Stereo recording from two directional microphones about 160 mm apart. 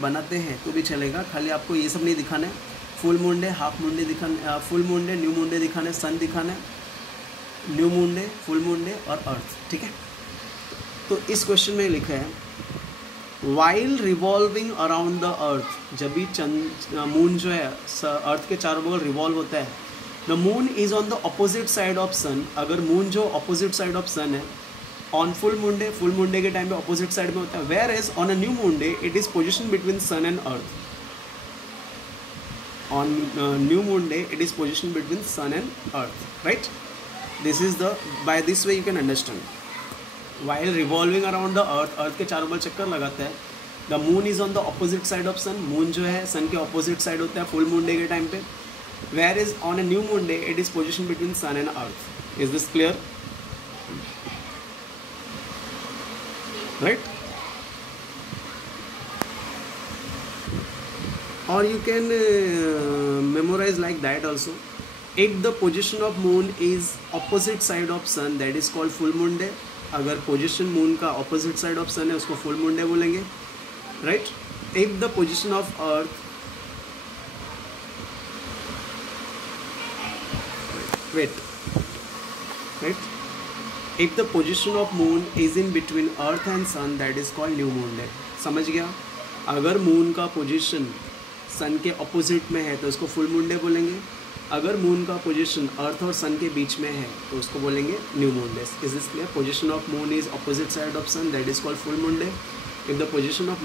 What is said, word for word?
बनाते हैं तो भी चलेगा, खाली आपको ये सब नहीं दिखाना है। Full moon day, half moon day दिखाने, full moon day, new moon day दिखाने, सन दिखाना है, new moon day, full moon day और अर्थ, ठीक है। तो इस क्वेश्चन में लिखा है while revolving around the earth, जब भी चंद मून जो है अर्थ के चारों बगल रिवॉल्व होता है, the moon is on the opposite side of सन, अगर मून जो अपोजिट साइड ऑफ सन है on full moon day, full moon day के टाइम पे अपोजिट साइड में होता है, where as on a new moon day it is position between sun and earth, on new moon day it is position between sun and earth, right. This is the, by this way you can understand while revolving around the earth, अर्थ के चारों बगल चक्कर लगाता है, the moon is on the opposite side of sun, moon जो है सन के opposite side होता है फुल मून डे के टाइम पे, where is on a new moon day it is position between sun and earth. Is this clear, right. और you can memorise like that also, if the position of moon is opposite side of sun that is called full moon day, अगर position moon का opposite side of सन है उसको full moon day बोलेंगे, right. If the position of earth, wait right, if the position of moon is in between earth and sun that is called new moon day. समझ गया, अगर moon का position सन के opposite में है तो उसको फुल मून डे बोलेंगे, अगर मून का पोजीशन अर्थ और सन के बीच में है तो उसको बोलेंगे new moon day. Is this clear? Position of moon is opposite side of sun that is called full moon day. If the position of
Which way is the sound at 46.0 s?
5° left (ahead or behind).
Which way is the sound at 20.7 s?
5° left (ahead or behind).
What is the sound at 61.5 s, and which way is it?
Speech, 10° left (ahead or behind).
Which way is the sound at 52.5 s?
5° left (ahead or behind).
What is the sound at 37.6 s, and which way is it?
Speech, 5° left (ahead or behind).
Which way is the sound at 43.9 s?
10° left (ahead or behind).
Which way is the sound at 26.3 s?
10° left (ahead or behind).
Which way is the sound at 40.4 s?
5° left (ahead or behind).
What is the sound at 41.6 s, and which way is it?
Speech, 5° left (ahead or behind).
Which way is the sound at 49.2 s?
5° left (ahead or behind).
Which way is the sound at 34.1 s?
10° left (ahead or behind).